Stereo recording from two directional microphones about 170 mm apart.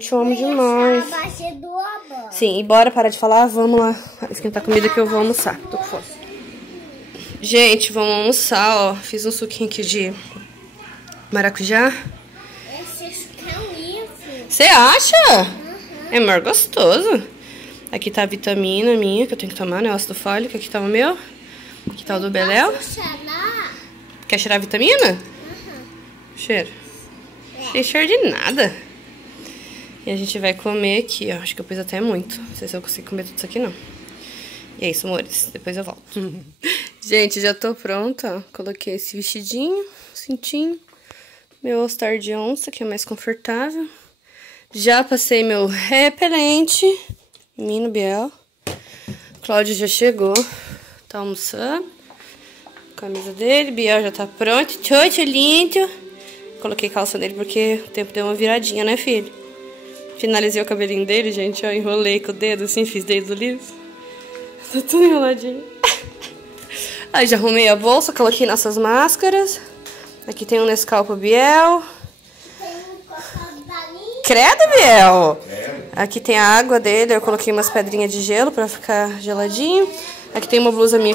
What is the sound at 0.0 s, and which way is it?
A woman's voice, 10° left (ahead or behind).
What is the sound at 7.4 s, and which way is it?
Speech, centre (ahead or behind).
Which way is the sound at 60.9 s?
5° left (ahead or behind).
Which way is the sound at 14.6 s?
10° left (ahead or behind).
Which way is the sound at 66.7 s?
10° left (ahead or behind).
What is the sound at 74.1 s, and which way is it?
A woman's voice, 10° left (ahead or behind).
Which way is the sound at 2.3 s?
10° left (ahead or behind).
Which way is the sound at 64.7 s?
15° right (ahead or behind).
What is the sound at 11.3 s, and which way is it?
Speech, 5° left (ahead or behind).